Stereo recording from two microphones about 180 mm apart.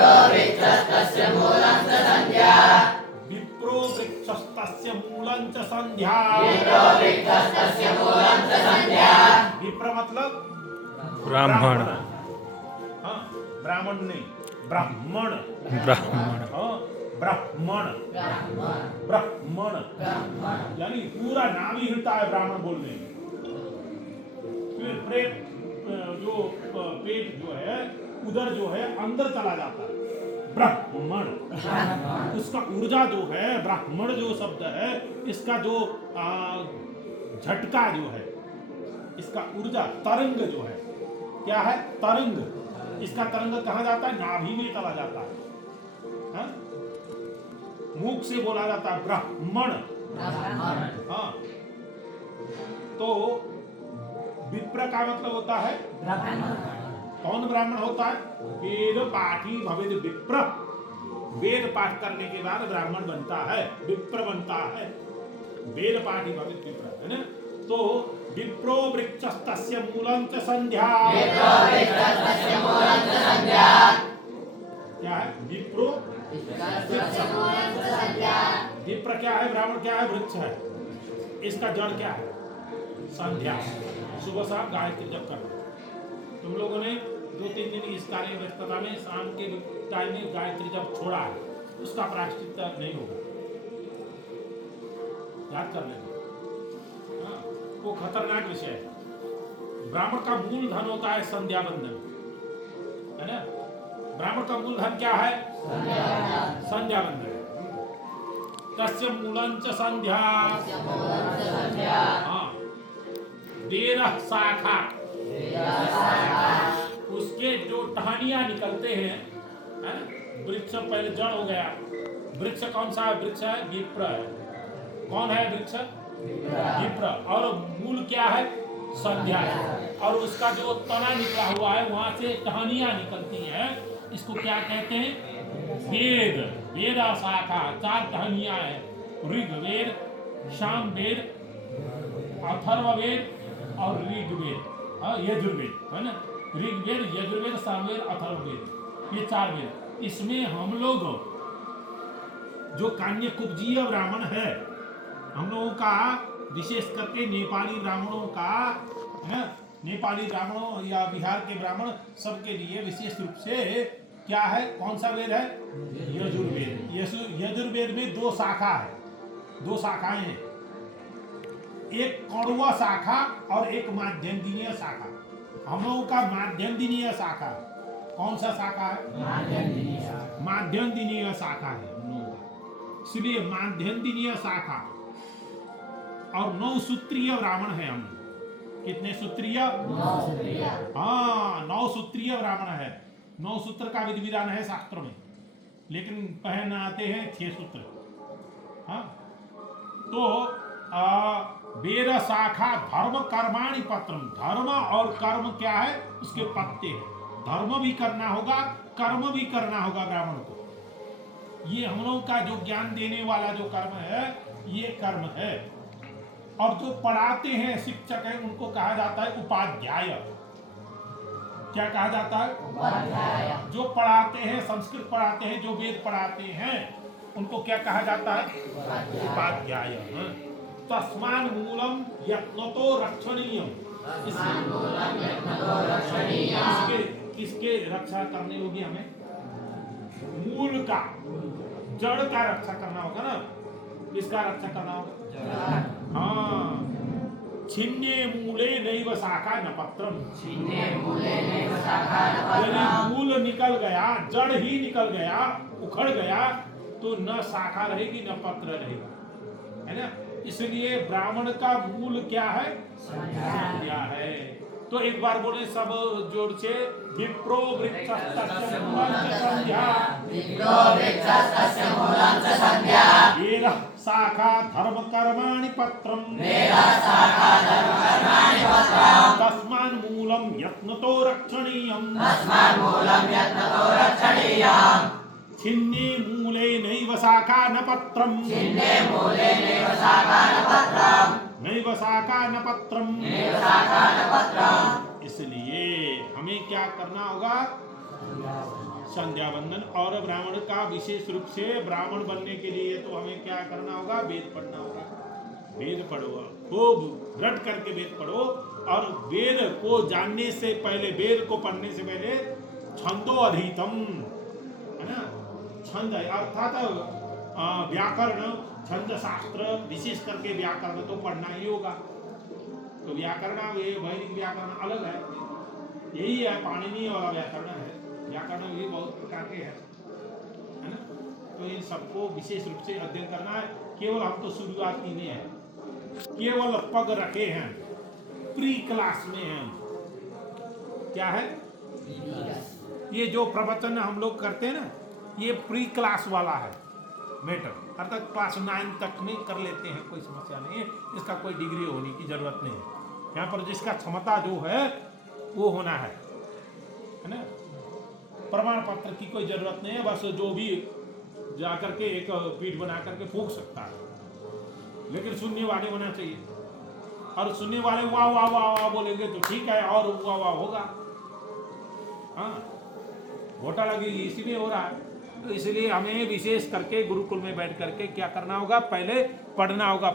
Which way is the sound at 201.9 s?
30° right (ahead or behind).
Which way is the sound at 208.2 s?
30° right (ahead or behind).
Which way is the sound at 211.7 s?
30° right (ahead or behind).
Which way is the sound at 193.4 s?
35° right (ahead or behind).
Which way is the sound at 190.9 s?
35° right (ahead or behind).